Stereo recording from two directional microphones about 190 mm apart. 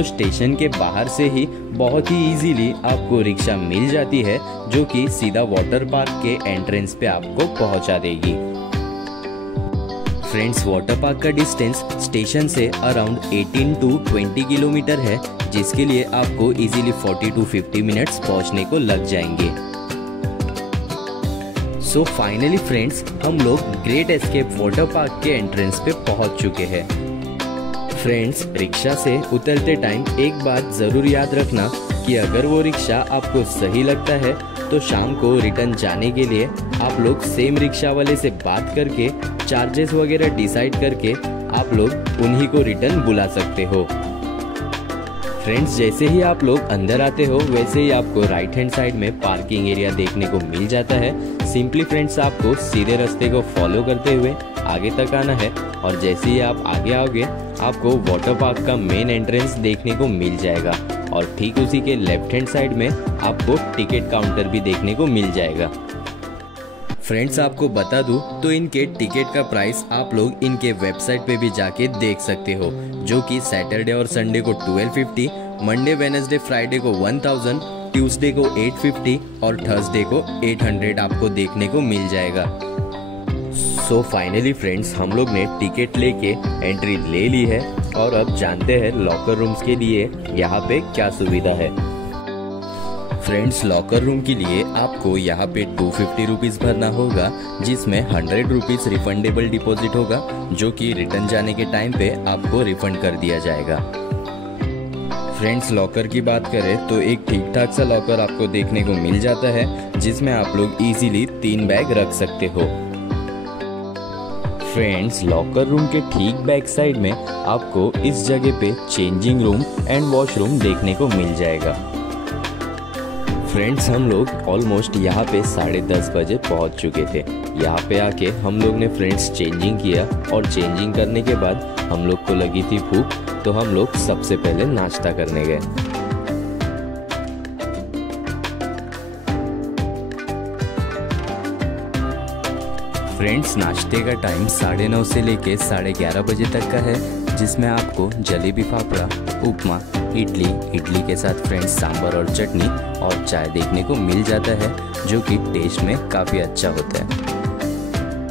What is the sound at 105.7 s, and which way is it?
Speech, 45° left (ahead or behind).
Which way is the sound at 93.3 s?
55° left (ahead or behind).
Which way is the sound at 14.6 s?
55° left (ahead or behind).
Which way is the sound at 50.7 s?
35° left (ahead or behind).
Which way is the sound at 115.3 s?
30° left (ahead or behind).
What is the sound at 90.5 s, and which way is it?
Speech, 40° left (ahead or behind).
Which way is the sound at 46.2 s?
40° left (ahead or behind).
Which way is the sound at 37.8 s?
45° left (ahead or behind).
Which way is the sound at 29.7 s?
50° left (ahead or behind).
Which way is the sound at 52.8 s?
35° left (ahead or behind).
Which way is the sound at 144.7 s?
55° left (ahead or behind).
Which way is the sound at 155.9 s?
60° left (ahead or behind).